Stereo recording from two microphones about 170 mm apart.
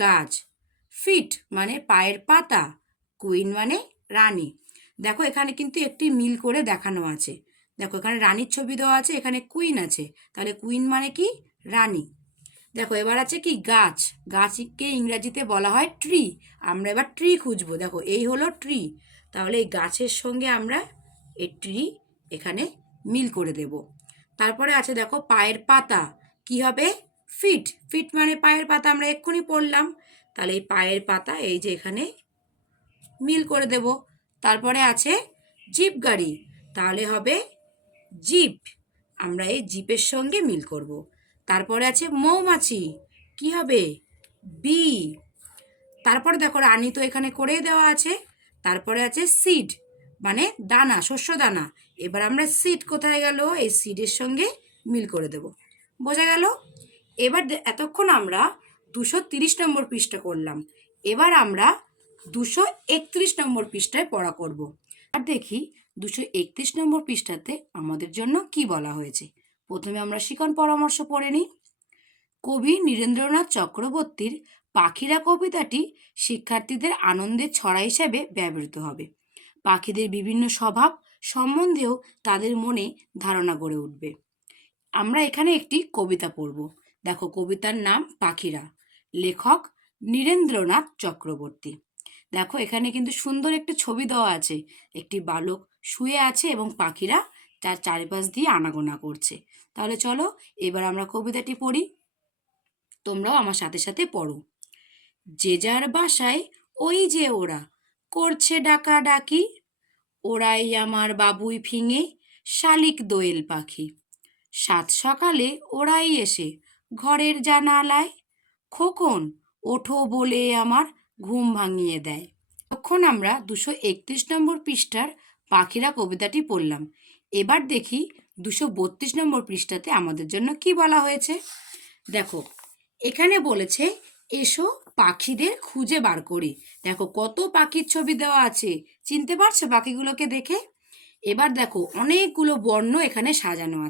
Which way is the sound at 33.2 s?
70° right (ahead or behind).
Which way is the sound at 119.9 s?
55° right (ahead or behind).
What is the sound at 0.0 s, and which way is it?
A woman's voice, 65° right (ahead or behind).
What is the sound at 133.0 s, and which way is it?
Speech, 65° right (ahead or behind).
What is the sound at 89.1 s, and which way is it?
Speech, 50° right (ahead or behind).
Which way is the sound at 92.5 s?
55° right (ahead or behind).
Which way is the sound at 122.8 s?
55° right (ahead or behind).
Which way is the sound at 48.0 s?
65° right (ahead or behind).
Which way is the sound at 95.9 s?
50° right (ahead or behind).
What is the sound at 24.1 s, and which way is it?
Speech, 70° right (ahead or behind).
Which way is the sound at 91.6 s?
55° right (ahead or behind).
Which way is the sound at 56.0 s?
60° right (ahead or behind).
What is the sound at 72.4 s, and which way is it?
Speech, 55° right (ahead or behind).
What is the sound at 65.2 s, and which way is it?
A woman's voice, 50° right (ahead or behind).